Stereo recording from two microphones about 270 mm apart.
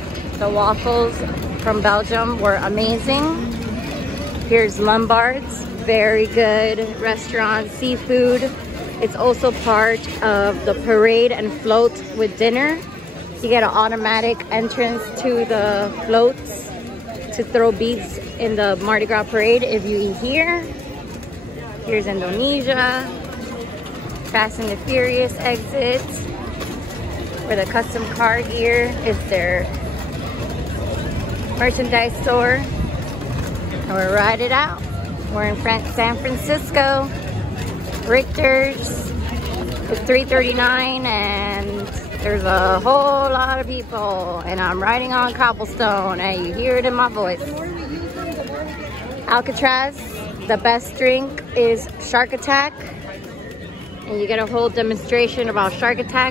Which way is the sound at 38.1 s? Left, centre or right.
Centre.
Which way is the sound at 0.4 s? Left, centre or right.
Centre.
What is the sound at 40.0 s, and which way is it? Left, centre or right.
Speech, centre.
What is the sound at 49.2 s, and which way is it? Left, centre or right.
Speech, centre.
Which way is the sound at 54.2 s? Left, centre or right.
Centre.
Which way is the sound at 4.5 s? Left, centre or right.
Centre.